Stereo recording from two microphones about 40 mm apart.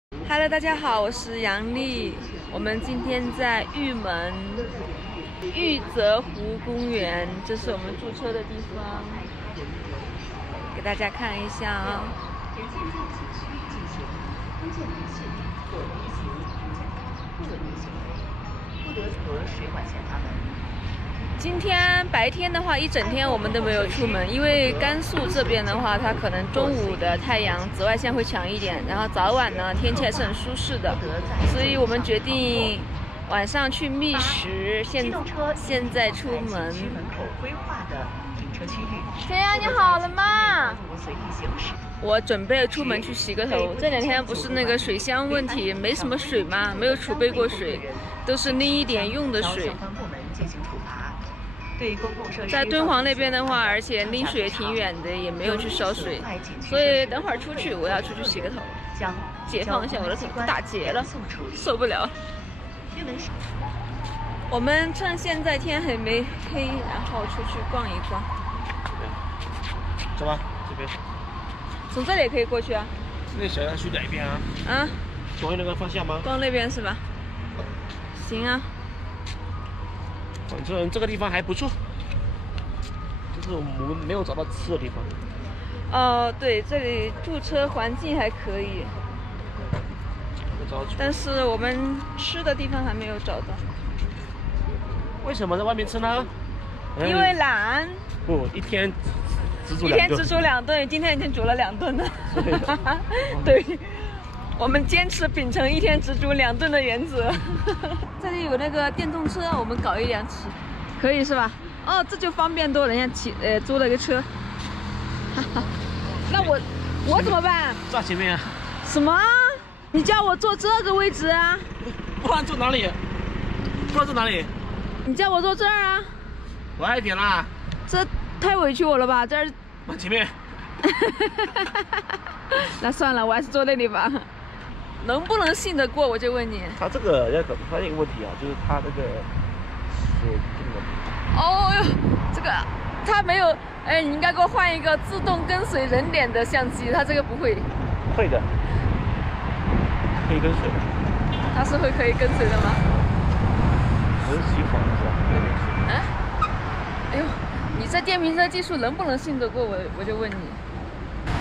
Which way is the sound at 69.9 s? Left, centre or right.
Right.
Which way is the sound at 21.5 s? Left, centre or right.
Right.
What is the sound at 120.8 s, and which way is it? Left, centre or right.
Speech, right.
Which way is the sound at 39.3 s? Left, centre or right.
Right.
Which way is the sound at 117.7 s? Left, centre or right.
Centre.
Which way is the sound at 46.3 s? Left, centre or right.
Right.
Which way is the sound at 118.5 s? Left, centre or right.
Right.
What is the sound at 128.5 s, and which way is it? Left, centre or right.
Speech, right.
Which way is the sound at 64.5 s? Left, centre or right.
Right.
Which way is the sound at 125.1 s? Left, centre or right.
Right.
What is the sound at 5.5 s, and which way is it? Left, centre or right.
Speech, right.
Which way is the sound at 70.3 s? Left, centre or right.
Right.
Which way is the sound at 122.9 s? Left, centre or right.
Right.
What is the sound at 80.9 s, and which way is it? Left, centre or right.
Speech, centre.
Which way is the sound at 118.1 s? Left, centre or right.
Centre.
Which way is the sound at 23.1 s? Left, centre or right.
Right.